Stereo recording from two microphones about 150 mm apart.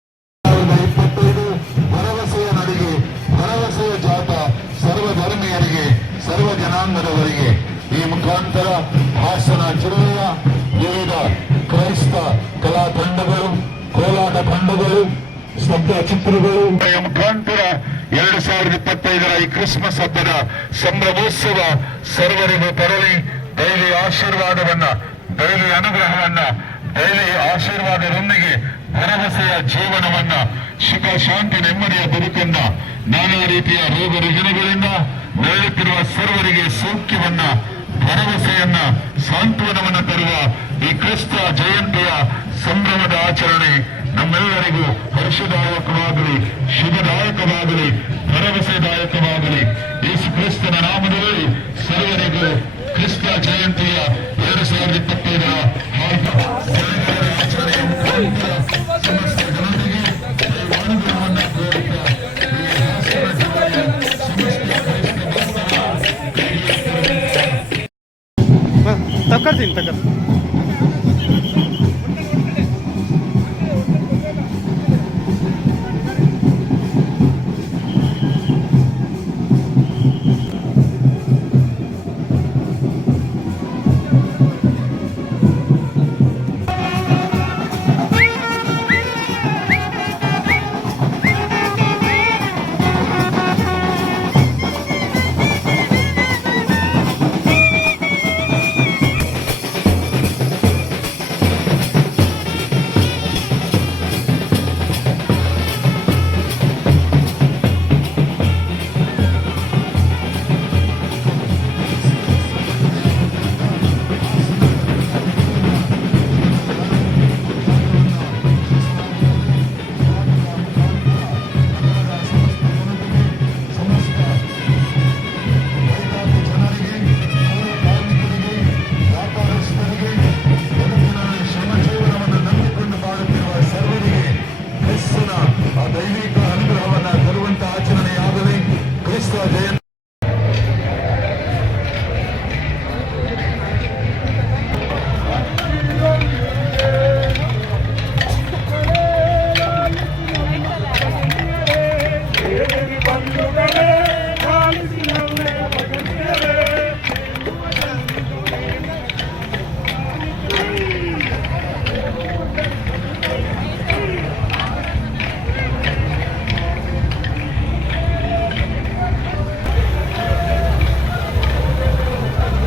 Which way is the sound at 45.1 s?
40° right (ahead or behind).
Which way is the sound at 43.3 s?
40° right (ahead or behind).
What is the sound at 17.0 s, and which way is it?
A man's voice, 60° right (ahead or behind).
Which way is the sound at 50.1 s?
70° right (ahead or behind).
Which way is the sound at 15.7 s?
50° right (ahead or behind).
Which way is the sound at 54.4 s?
90° right.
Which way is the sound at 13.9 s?
40° right (ahead or behind).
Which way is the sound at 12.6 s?
35° right (ahead or behind).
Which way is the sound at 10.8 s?
35° right (ahead or behind).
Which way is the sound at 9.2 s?
35° right (ahead or behind).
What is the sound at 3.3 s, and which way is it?
Vehicle, 25° right (ahead or behind).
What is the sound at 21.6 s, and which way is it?
A man's voice, 45° right (ahead or behind).